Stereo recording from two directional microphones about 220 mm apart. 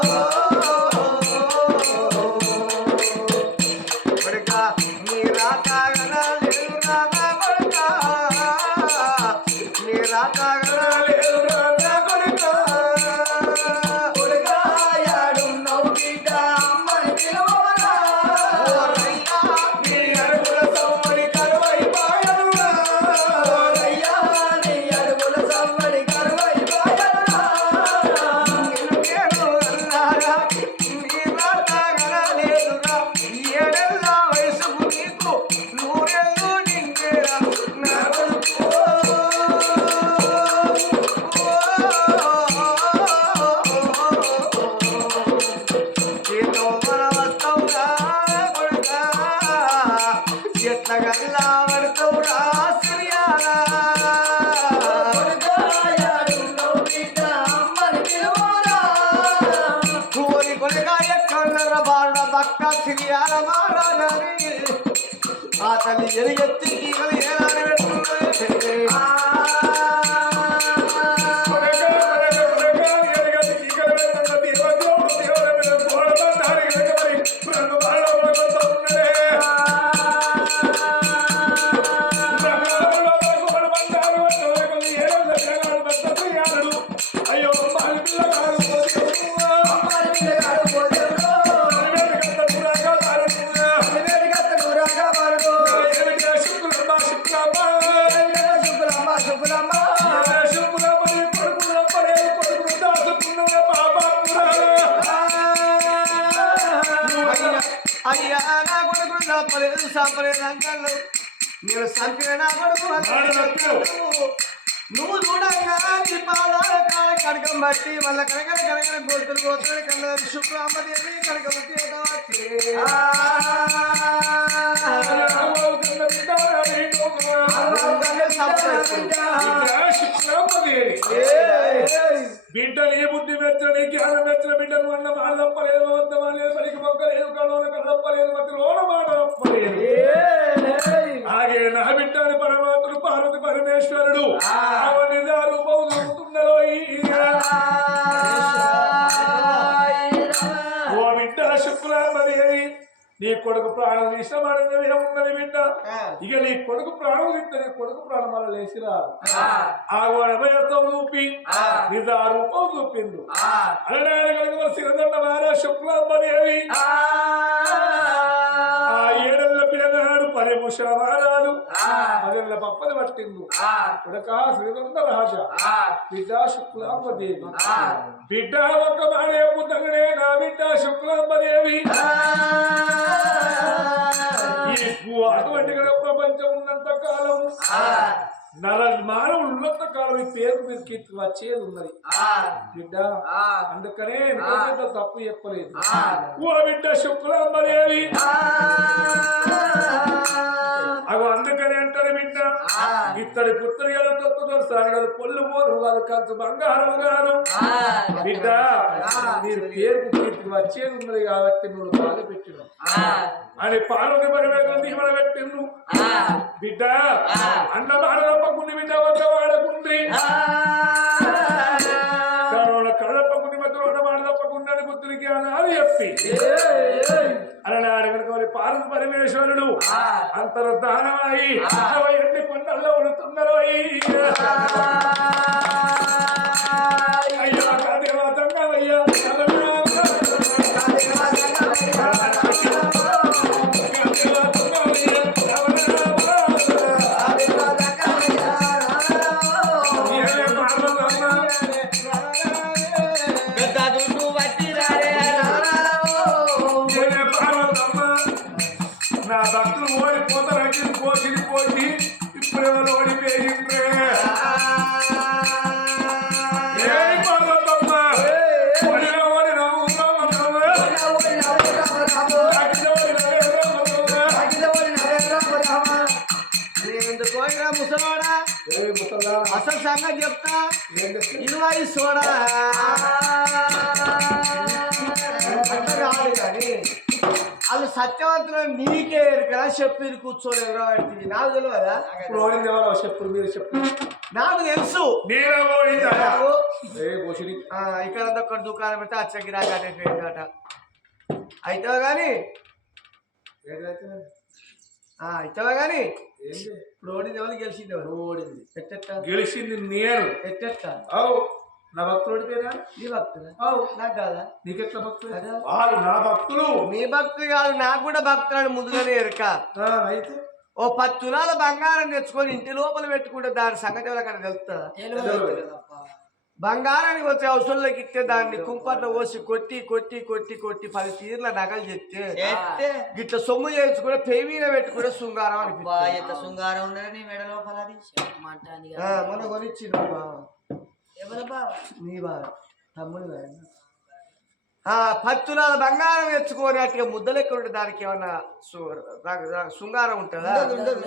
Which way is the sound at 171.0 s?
20° right (ahead or behind).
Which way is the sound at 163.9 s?
25° right (ahead or behind).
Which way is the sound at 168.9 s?
20° right (ahead or behind).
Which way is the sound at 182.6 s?
10° right (ahead or behind).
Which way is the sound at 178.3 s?
20° right (ahead or behind).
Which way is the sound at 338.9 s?
10° right (ahead or behind).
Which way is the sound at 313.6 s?
15° right (ahead or behind).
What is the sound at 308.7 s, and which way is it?
A man's voice, 10° right (ahead or behind).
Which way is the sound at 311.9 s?
15° right (ahead or behind).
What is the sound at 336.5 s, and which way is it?
Speech, centre (ahead or behind).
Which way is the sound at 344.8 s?
10° right (ahead or behind).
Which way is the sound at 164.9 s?
25° right (ahead or behind).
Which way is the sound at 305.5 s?
10° right (ahead or behind).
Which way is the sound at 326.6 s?
5° right (ahead or behind).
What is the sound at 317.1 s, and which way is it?
A man's voice, 5° right (ahead or behind).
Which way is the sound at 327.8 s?
10° right (ahead or behind).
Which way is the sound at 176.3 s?
20° right (ahead or behind).